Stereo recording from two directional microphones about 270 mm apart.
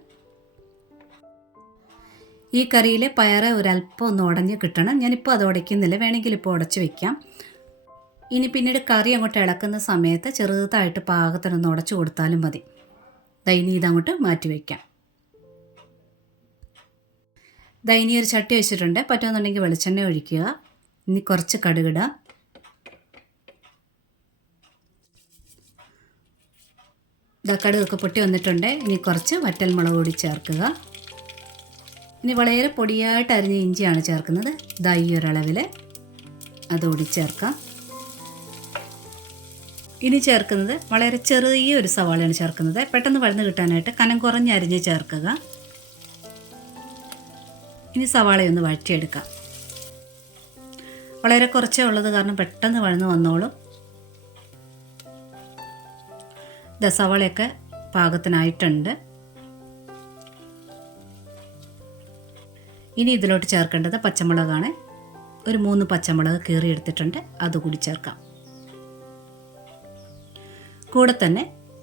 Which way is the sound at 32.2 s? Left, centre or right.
Centre.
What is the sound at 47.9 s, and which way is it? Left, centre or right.
Speech, centre.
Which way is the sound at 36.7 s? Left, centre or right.
Centre.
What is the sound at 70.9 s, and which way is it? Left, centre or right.
Speech, centre.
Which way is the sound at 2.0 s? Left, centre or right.
Centre.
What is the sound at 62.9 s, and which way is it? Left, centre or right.
Speech, centre.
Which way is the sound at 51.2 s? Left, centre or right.
Centre.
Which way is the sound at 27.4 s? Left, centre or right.
Centre.